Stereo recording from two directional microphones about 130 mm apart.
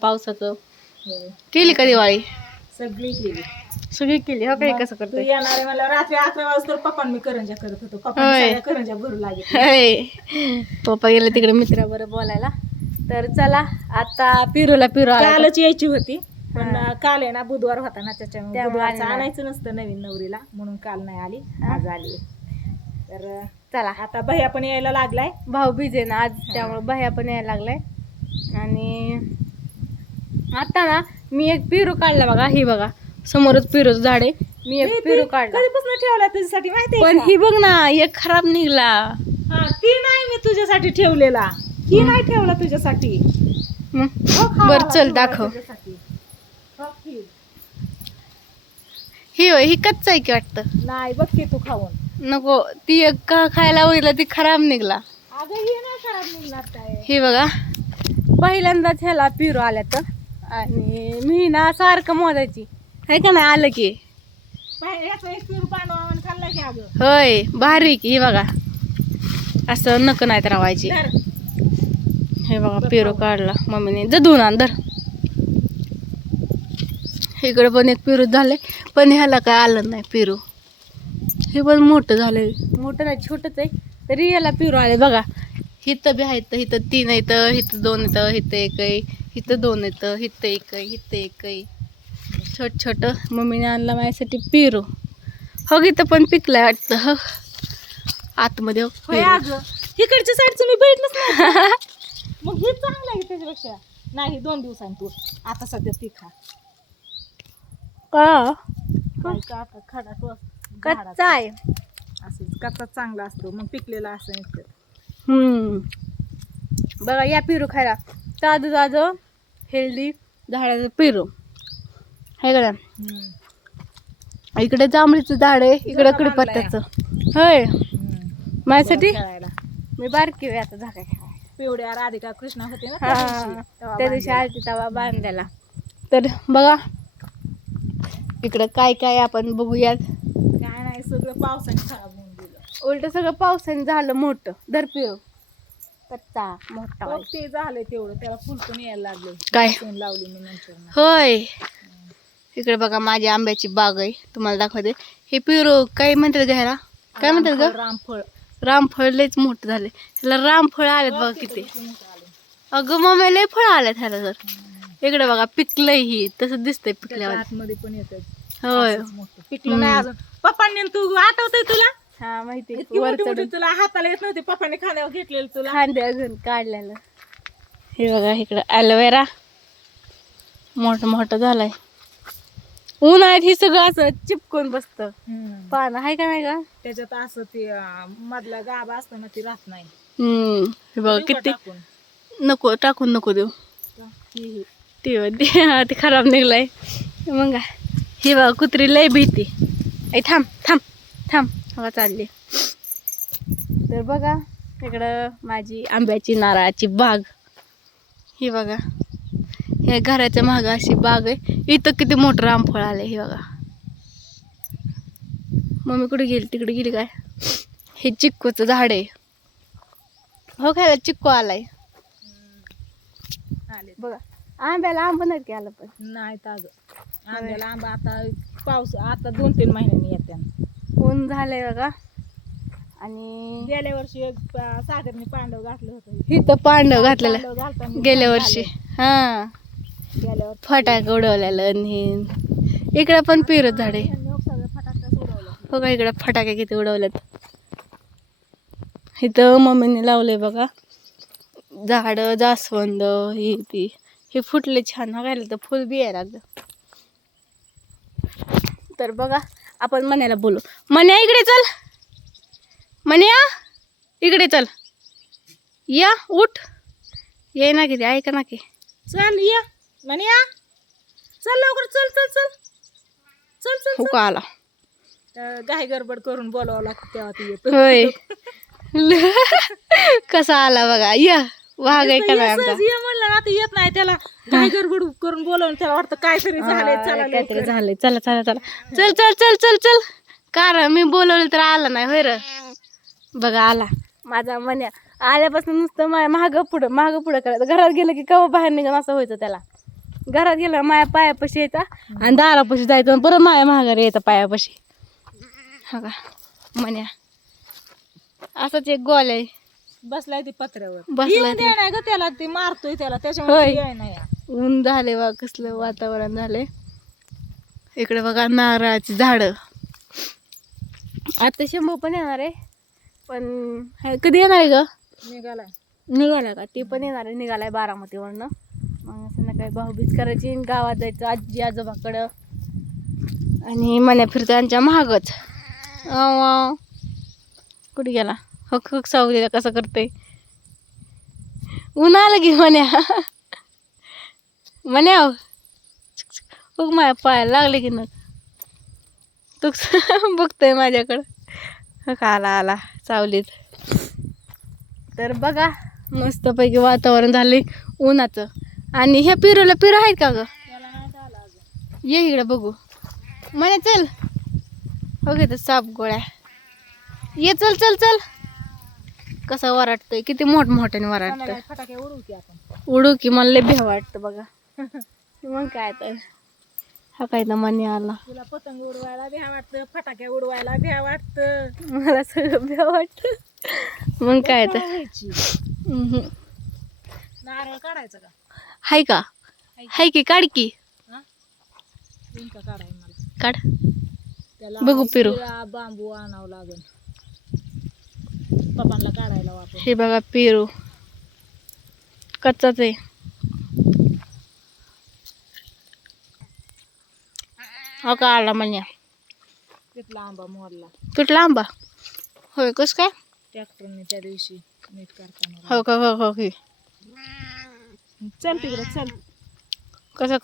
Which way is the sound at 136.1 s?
20° left (ahead or behind).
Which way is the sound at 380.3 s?
65° right (ahead or behind).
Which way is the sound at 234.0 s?
55° left (ahead or behind).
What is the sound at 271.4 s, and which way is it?
Speech, 30° right (ahead or behind).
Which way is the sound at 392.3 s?
15° right (ahead or behind).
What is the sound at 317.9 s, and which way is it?
Speech, centre (ahead or behind).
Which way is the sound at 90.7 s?
25° left (ahead or behind).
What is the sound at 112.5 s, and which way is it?
Speech, 10° right (ahead or behind).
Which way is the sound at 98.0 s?
Centre (ahead or behind).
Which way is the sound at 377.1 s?
5° right (ahead or behind).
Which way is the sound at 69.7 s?
Centre (ahead or behind).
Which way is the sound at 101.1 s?
10° right (ahead or behind).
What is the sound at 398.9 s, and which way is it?
Speech, 45° right (ahead or behind).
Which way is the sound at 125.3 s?
15° left (ahead or behind).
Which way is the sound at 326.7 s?
35° right (ahead or behind).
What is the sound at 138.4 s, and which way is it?
Speech, 20° left (ahead or behind).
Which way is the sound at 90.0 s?
10° right (ahead or behind).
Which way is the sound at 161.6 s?
65° left (ahead or behind).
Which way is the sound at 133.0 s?
Centre (ahead or behind).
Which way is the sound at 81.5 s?
15° right (ahead or behind).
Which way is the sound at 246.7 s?
30° right (ahead or behind).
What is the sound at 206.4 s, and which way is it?
Speech, 25° left (ahead or behind).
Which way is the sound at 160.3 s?
5° left (ahead or behind).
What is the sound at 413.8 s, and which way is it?
Speech, 90° right.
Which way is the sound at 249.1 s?
30° right (ahead or behind).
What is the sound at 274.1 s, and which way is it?
Speech, centre (ahead or behind).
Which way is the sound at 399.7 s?
10° right (ahead or behind).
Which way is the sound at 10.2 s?
30° right (ahead or behind).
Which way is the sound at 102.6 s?
5° right (ahead or behind).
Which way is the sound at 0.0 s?
35° right (ahead or behind).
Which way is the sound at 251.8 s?
15° right (ahead or behind).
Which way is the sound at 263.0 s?
Centre (ahead or behind).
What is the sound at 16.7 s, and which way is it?
Speech, 45° right (ahead or behind).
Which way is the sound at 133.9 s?
20° right (ahead or behind).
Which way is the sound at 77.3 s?
20° right (ahead or behind).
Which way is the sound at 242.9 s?
15° right (ahead or behind).